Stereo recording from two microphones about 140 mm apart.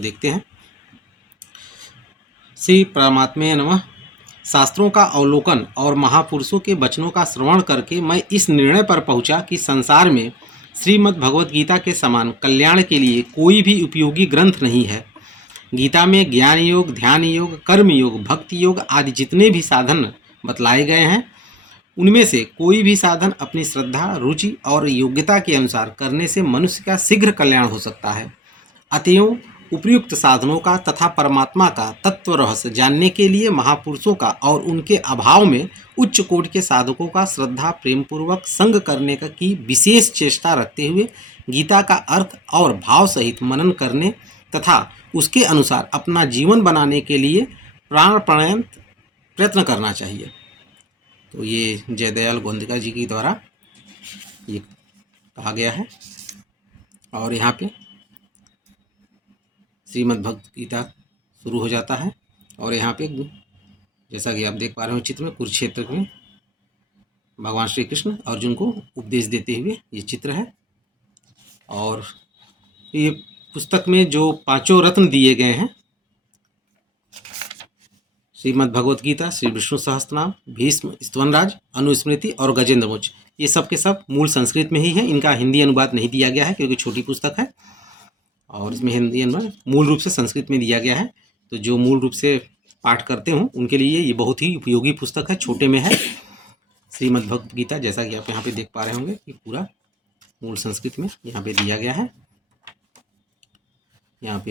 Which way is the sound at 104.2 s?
60° right (ahead or behind).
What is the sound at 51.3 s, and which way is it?
A man's voice, 65° right (ahead or behind).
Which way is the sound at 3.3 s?
75° right (ahead or behind).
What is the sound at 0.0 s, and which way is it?
Speech, 60° right (ahead or behind).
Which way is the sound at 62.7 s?
65° right (ahead or behind).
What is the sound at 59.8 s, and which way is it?
A man's voice, 65° right (ahead or behind).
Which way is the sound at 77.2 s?
45° right (ahead or behind).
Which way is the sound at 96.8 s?
65° right (ahead or behind).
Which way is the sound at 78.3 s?
65° right (ahead or behind).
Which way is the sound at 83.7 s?
65° right (ahead or behind).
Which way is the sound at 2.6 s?
65° right (ahead or behind).